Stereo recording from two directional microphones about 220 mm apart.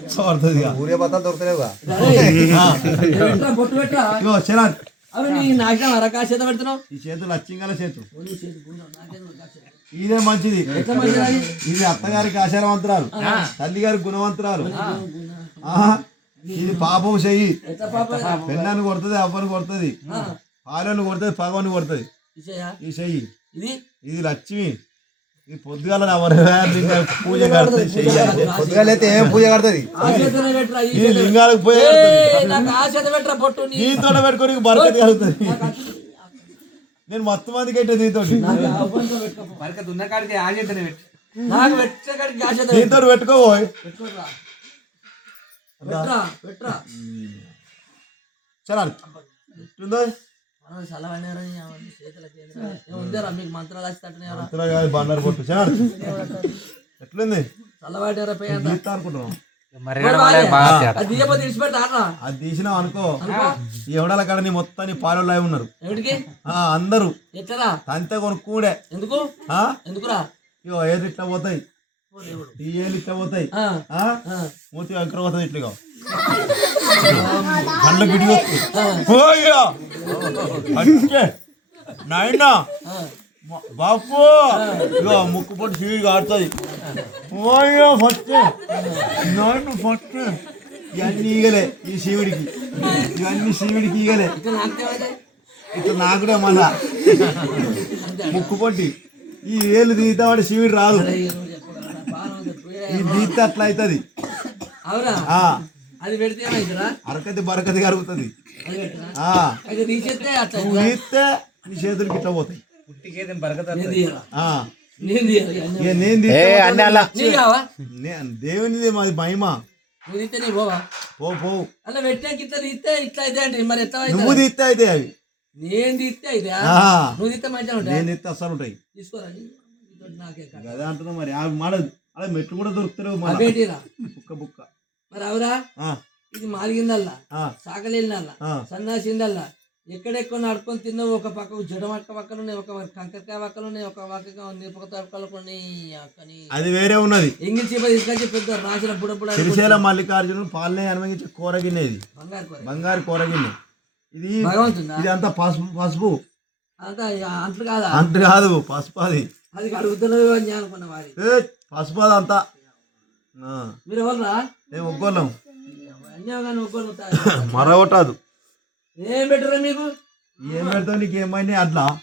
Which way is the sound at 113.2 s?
5° left (ahead or behind).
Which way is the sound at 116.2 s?
10° left (ahead or behind).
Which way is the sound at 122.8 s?
20° left (ahead or behind).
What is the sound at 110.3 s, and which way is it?
Speech, 20° left (ahead or behind).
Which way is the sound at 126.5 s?
20° left (ahead or behind).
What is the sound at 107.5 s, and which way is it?
Speech, 20° left (ahead or behind).